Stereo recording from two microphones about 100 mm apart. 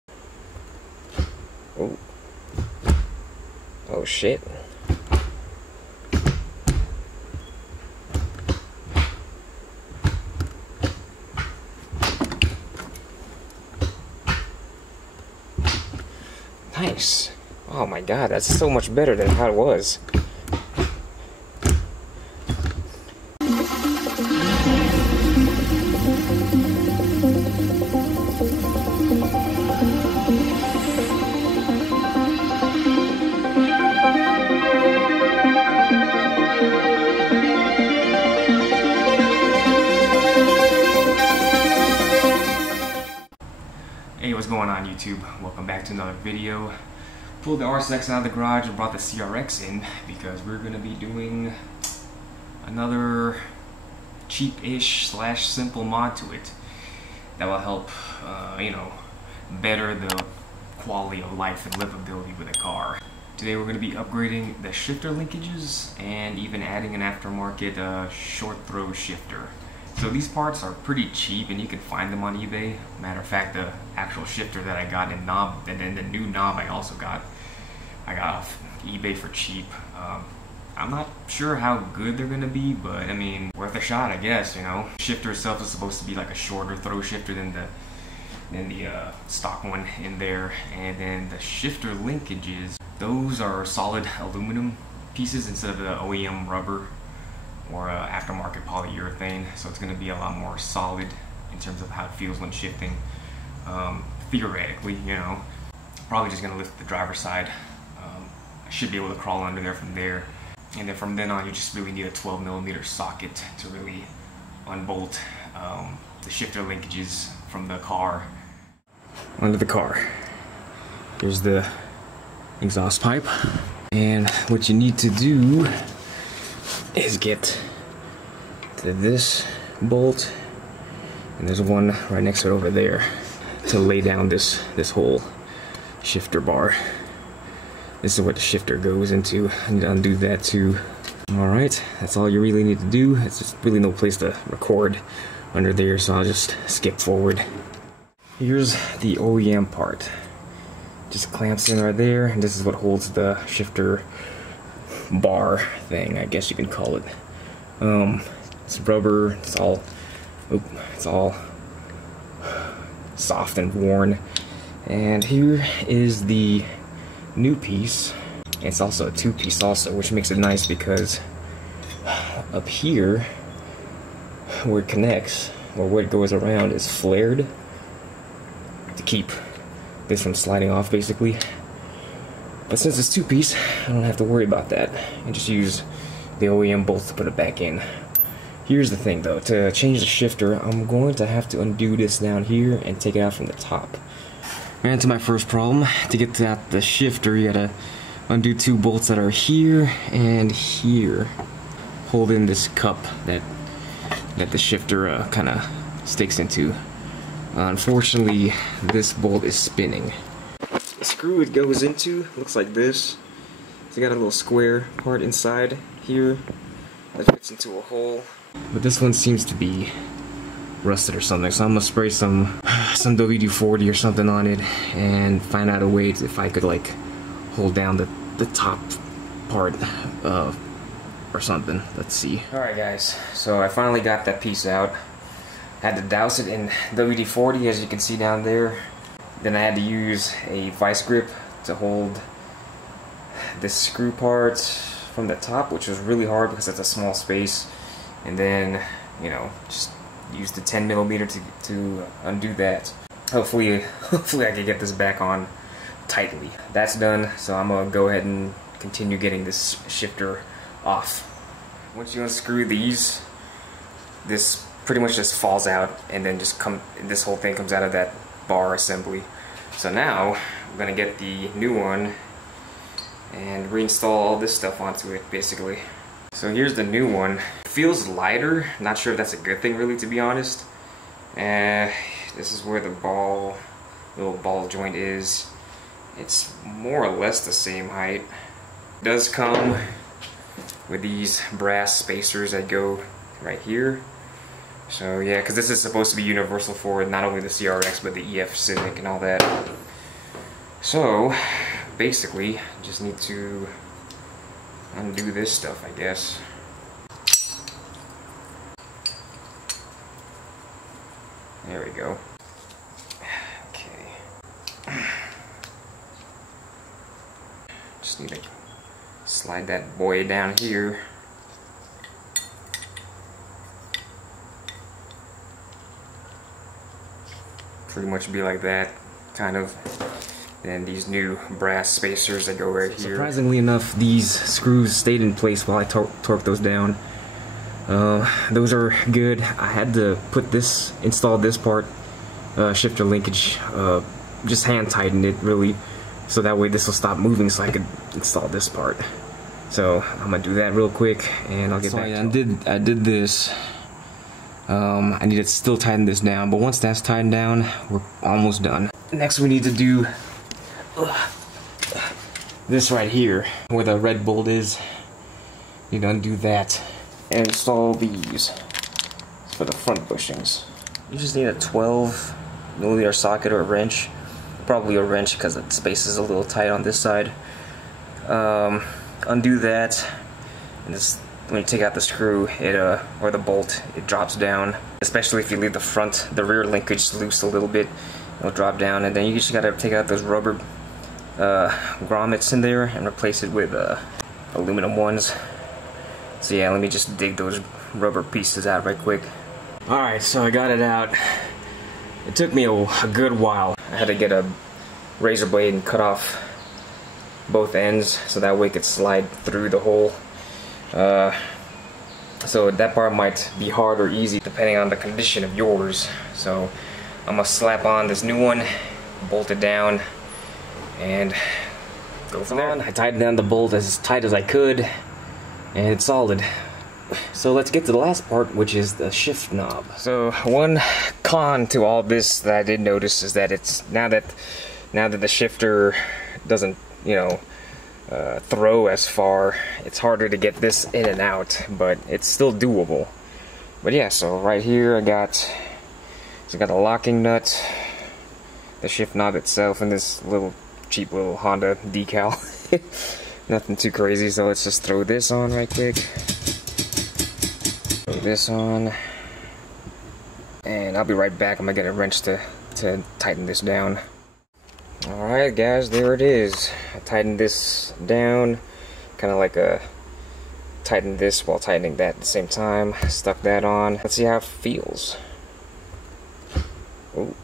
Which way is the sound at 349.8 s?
65° right (ahead or behind).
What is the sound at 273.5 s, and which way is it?
Speech, 15° right (ahead or behind).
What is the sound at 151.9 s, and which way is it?
Speech, 40° right (ahead or behind).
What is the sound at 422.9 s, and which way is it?
Speech, 50° right (ahead or behind).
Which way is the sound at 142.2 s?
45° right (ahead or behind).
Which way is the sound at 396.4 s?
15° right (ahead or behind).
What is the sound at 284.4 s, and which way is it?
Speech, 10° right (ahead or behind).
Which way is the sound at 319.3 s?
20° right (ahead or behind).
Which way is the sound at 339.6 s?
50° right (ahead or behind).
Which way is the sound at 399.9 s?
55° right (ahead or behind).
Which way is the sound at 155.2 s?
50° right (ahead or behind).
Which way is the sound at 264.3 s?
20° right (ahead or behind).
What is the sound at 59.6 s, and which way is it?
Speech, 10° right (ahead or behind).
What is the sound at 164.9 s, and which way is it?
Speech, 50° right (ahead or behind).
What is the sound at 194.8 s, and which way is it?
Speech, 55° right (ahead or behind).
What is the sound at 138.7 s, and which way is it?
Speech, 45° right (ahead or behind).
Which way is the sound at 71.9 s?
15° right (ahead or behind).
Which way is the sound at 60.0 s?
Centre (ahead or behind).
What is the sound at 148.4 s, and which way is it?
Speech, 40° right (ahead or behind).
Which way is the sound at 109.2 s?
15° right (ahead or behind).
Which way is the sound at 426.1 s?
55° right (ahead or behind).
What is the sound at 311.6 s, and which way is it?
Cricket, 10° right (ahead or behind).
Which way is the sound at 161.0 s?
30° right (ahead or behind).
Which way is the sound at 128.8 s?
40° right (ahead or behind).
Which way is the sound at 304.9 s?
10° right (ahead or behind).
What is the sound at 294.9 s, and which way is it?
Speech, 15° right (ahead or behind).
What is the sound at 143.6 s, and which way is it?
Speech, 45° right (ahead or behind).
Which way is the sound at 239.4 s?
35° left (ahead or behind).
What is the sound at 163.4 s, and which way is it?
Speech, 30° right (ahead or behind).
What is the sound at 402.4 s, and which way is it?
Speech, 55° right (ahead or behind).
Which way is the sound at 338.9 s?
75° right (ahead or behind).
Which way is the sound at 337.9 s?
80° right.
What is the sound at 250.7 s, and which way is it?
Speech, 35° left (ahead or behind).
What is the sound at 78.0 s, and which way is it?
Speech, 20° right (ahead or behind).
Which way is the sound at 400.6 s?
45° right (ahead or behind).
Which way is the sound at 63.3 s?
10° right (ahead or behind).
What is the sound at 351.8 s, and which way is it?
Speech, 60° right (ahead or behind).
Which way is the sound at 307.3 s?
5° right (ahead or behind).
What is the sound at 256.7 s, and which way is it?
Speech, 35° left (ahead or behind).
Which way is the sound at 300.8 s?
10° right (ahead or behind).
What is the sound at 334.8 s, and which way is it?
Speech, 60° right (ahead or behind).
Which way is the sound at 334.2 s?
40° right (ahead or behind).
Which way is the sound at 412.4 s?
15° left (ahead or behind).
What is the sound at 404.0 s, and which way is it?
Speech, 15° left (ahead or behind).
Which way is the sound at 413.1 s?
30° left (ahead or behind).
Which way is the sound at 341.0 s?
60° right (ahead or behind).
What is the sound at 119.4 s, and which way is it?
Speech, 40° right (ahead or behind).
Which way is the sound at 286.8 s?
5° right (ahead or behind).